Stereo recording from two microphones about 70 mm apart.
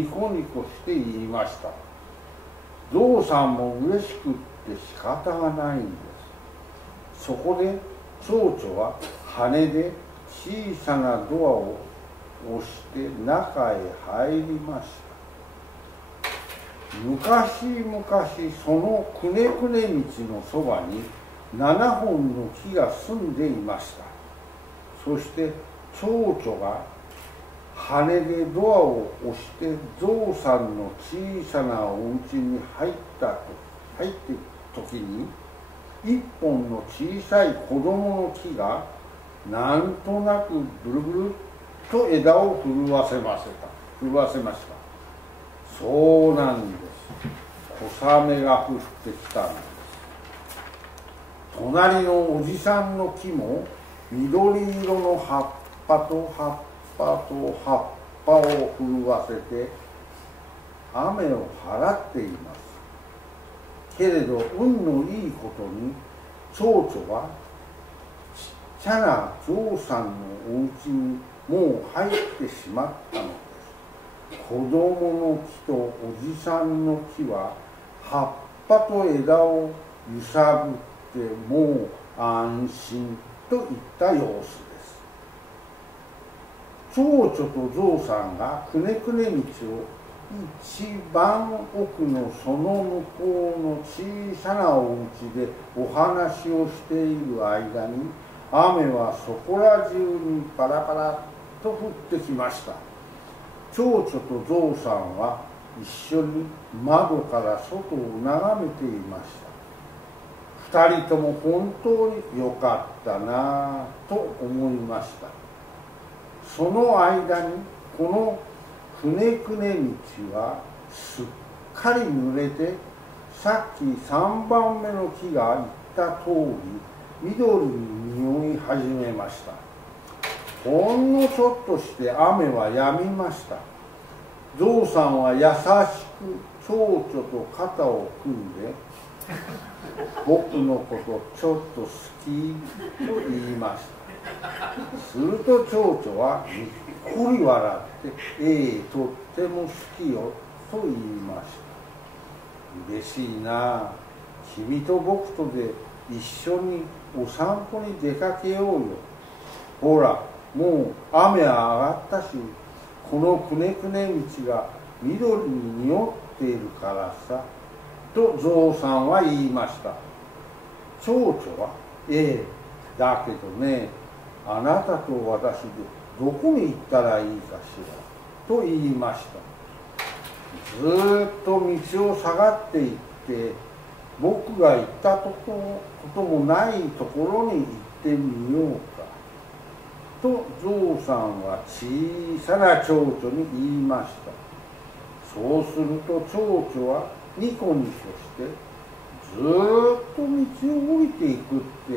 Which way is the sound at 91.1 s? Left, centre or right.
Left.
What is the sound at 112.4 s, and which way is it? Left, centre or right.
Speech, left.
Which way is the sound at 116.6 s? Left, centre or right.
Left.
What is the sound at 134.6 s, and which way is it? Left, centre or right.
A man's voice, left.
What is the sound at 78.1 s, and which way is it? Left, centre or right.
Speech, left.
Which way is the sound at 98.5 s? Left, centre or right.
Left.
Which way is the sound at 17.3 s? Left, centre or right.
Left.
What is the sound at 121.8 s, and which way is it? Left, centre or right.
Speech, left.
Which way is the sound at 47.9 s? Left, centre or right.
Left.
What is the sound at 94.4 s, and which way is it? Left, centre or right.
Speech, left.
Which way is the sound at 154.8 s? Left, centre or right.
Left.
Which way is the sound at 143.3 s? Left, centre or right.
Left.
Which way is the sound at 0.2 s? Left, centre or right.
Left.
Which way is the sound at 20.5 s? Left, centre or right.
Left.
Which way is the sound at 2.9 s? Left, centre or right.
Left.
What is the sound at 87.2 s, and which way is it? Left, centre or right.
Speech, left.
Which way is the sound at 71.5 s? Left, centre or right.
Left.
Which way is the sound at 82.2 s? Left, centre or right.
Left.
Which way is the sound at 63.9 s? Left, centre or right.
Left.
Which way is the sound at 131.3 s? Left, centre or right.
Left.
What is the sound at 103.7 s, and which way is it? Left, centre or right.
Speech, left.